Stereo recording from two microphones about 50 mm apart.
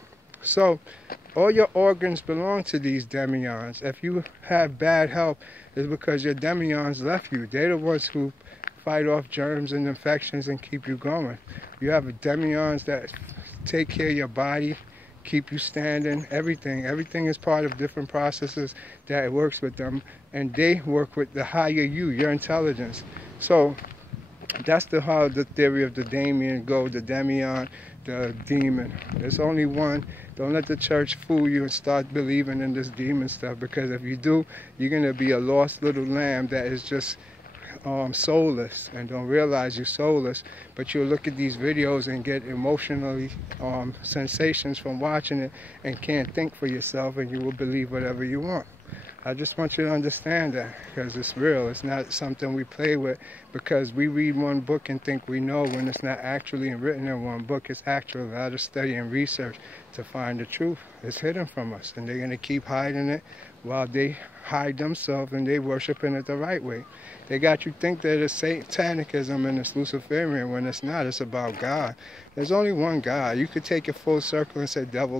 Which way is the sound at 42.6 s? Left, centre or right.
Right.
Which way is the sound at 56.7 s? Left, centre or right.
Centre.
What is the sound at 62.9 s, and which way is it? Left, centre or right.
Speech, centre.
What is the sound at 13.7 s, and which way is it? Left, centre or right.
Speech, right.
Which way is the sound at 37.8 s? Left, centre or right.
Right.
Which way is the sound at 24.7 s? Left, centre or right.
Right.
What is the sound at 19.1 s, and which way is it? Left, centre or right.
Speech, right.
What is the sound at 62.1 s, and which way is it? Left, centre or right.
Speech, centre.